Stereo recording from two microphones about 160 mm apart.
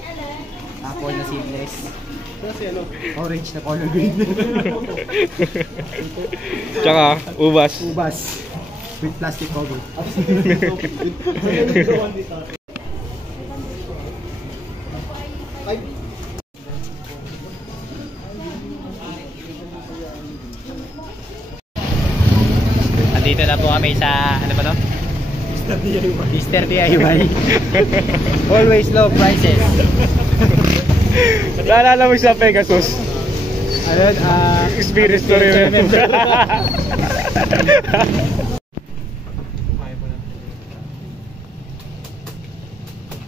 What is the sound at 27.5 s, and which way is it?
Speech, 20° right (ahead or behind).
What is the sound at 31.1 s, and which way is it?
Speech, 20° right (ahead or behind).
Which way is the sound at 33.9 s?
30° left (ahead or behind).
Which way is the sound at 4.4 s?
Centre (ahead or behind).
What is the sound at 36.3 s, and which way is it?
Speech, 15° right (ahead or behind).